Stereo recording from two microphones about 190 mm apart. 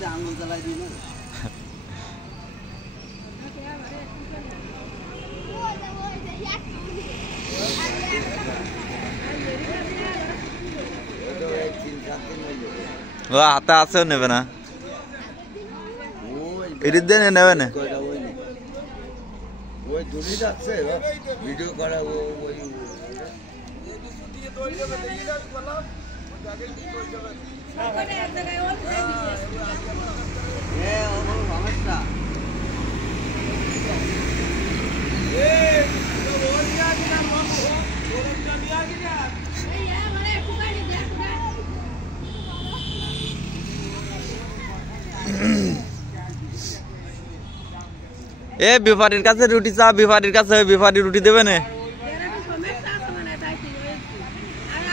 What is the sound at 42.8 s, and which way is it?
Vehicle, 35° left (ahead or behind).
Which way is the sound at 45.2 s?
15° left (ahead or behind).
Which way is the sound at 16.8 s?
20° left (ahead or behind).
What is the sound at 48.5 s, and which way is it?
A man's voice, centre (ahead or behind).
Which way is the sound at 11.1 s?
75° left (ahead or behind).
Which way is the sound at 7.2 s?
45° left (ahead or behind).